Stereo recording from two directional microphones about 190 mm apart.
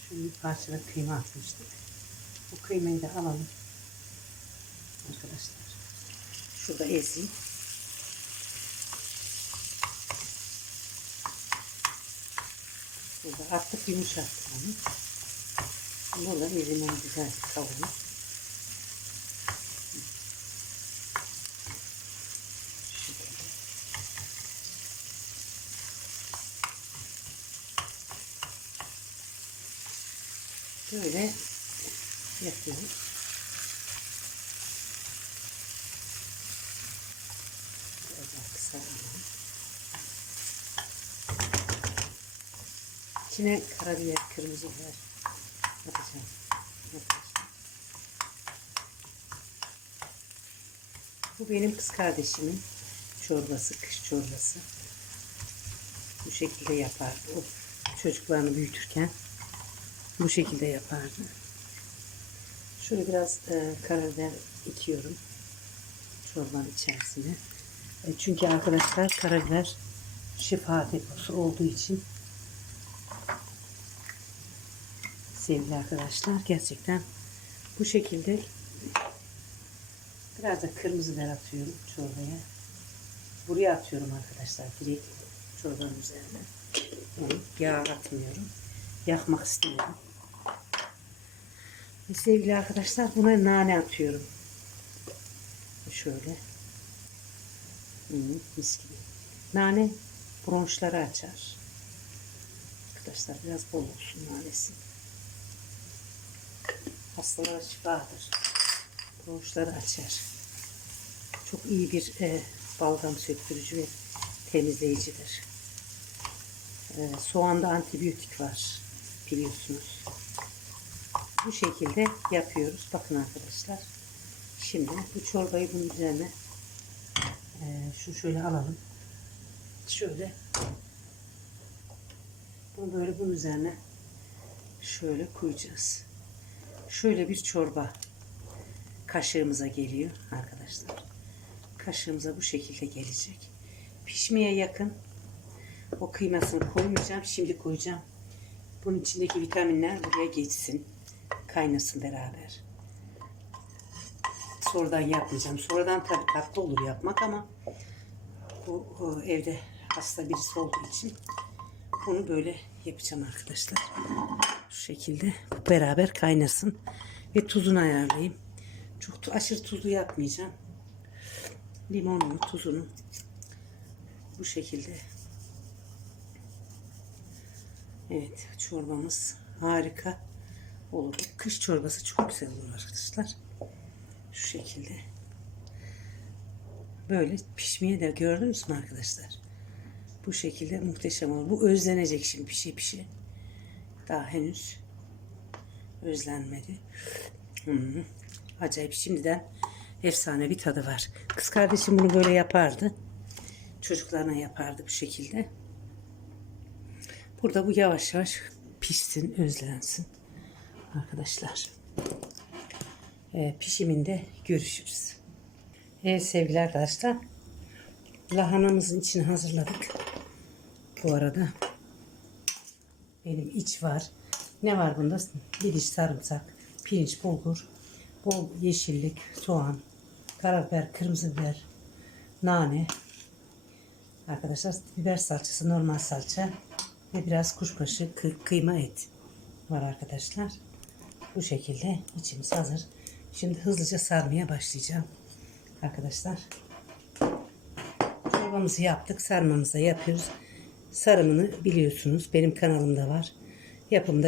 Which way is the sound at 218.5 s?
55° left (ahead or behind).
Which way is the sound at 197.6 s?
55° left (ahead or behind).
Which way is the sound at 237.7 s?
30° left (ahead or behind).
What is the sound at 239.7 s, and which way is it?
Speech, 30° left (ahead or behind).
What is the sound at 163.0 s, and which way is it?
Speech, 55° left (ahead or behind).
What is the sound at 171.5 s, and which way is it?
Zipper, 45° left (ahead or behind).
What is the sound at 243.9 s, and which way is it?
Speech, 55° left (ahead or behind).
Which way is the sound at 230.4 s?
30° left (ahead or behind).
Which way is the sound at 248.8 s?
55° left (ahead or behind).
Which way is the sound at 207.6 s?
50° left (ahead or behind).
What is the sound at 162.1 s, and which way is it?
Speech, 35° left (ahead or behind).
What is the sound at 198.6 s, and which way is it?
Speech, 55° left (ahead or behind).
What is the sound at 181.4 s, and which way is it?
Speech, 70° left (ahead or behind).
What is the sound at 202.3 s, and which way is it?
Speech, 55° left (ahead or behind).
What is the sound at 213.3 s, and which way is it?
Speech, 20° left (ahead or behind).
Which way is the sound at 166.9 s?
70° left (ahead or behind).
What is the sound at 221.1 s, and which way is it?
Speech, 60° left (ahead or behind).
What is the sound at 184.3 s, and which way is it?
Speech, 35° left (ahead or behind).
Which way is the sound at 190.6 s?
55° left (ahead or behind).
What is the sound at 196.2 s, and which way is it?
Speech, 55° left (ahead or behind).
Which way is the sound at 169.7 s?
35° left (ahead or behind).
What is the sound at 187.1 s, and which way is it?
Speech, 55° left (ahead or behind).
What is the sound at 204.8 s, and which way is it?
Speech, centre (ahead or behind).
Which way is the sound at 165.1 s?
60° left (ahead or behind).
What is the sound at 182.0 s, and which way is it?
Speech, centre (ahead or behind).